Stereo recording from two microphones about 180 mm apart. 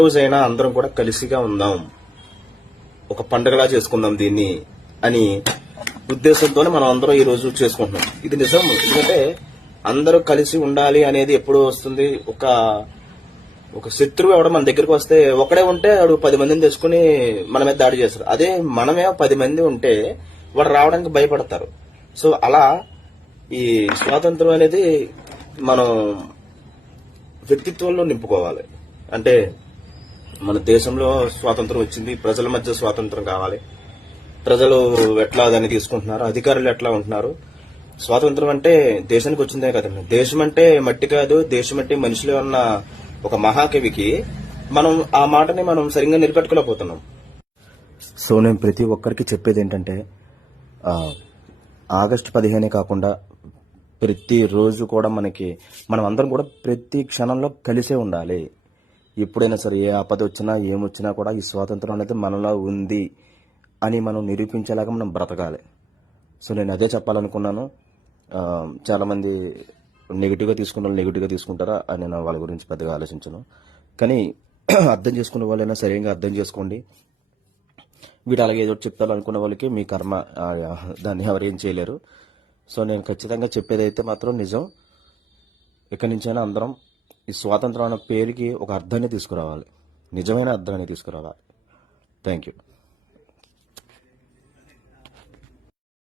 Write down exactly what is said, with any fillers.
రోజైనా అందరం కూడా కలిసిగా ఉందాం, ఒక పండుగలా చేసుకుందాం దీన్ని అని ఉద్దేశంతోనే మనం అందరం ఈ రోజు చేసుకుంటున్నాం. ఇది నిజం. ఎందుకంటే అందరూ కలిసి ఉండాలి అనేది ఎప్పుడు వస్తుంది? ఒక ఒక శత్రువు ఎవడో మన దగ్గరికి వస్తే ఒకడే ఉంటే వాడు పది మందిని తెచ్చుకుని మన మీద దాడి చేస్తారు. అదే మనమే పది మంది ఉంటే వాడు రావడానికి భయపడతారు. సో అలా ఈ స్వాతంత్రం అనేది మనం వ్యక్తిత్వంలో నింపుకోవాలి. అంటే మన దేశంలో స్వాతంత్రం వచ్చింది, ప్రజల మధ్య స్వాతంత్రం కావాలి. ప్రజలు ఎట్లా దాన్ని తీసుకుంటున్నారు, అధికారులు ఎట్లా ఉంటున్నారు. స్వాతంత్రం అంటే దేశానికి వచ్చిందే కదండి. దేశం అంటే మట్టి కాదు, దేశం అంటే మనుషులు అన్న ఒక మహాకవికి మనం ఆ మాటని మనం సరిగ్గా నిలబెట్టుకోలేకపోతున్నాం. సో నేను ప్రతి ఒక్కరికి చెప్పేది ఏంటంటే ఆగస్టు పదిహేనే కాకుండా ప్రతి రోజు కూడా మనకి మనం అందరం కూడా ప్రతి క్షణంలో కలిసే ఉండాలి. ఎప్పుడైనా సరే ఏ ఆపద వచ్చినా ఏమొచ్చినా కూడా ఈ స్వాతంత్రం అనేది మనలో ఉంది అని మనం నిరూపించేలాగా మనం బ్రతకాలి. సో నేను అదే చెప్పాలనుకున్నాను. చాలామంది నెగిటివ్గా తీసుకున్న వాళ్ళు నెగిటివ్గా తీసుకుంటారా అని నేను వాళ్ళ గురించి పెద్దగా ఆలోచించను. కానీ అర్థం చేసుకునే వాళ్ళైనా సరిగ్గా అర్థం చేసుకోండి. వీడు అలాగే ఏదో చెప్తారు అనుకున్న వాళ్ళకి మీ కర్మ, దాన్ని ఎవరేం చేయలేరు. సో నేను ఖచ్చితంగా చెప్పేది అయితే మాత్రం నిజం. ఇక్కడి నుంచైనా అందరం ఈ స్వాతంత్రం అనే పేరుకి ఒక అర్థాన్ని తీసుకురావాలి, నిజమైన అర్థాన్ని తీసుకురావాలి. Thank you.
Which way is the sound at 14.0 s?
Centre (ahead or behind).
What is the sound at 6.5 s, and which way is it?
Speech, centre (ahead or behind).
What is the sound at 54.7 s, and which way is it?
Speech, 10° right (ahead or behind).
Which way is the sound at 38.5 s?
Centre (ahead or behind).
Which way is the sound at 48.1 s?
15° right (ahead or behind).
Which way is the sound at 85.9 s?
30° right (ahead or behind).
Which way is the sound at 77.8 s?
35° right (ahead or behind).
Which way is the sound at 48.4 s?
10° right (ahead or behind).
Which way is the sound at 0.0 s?
Centre (ahead or behind).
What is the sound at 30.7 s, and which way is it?
Speech, 5° right (ahead or behind).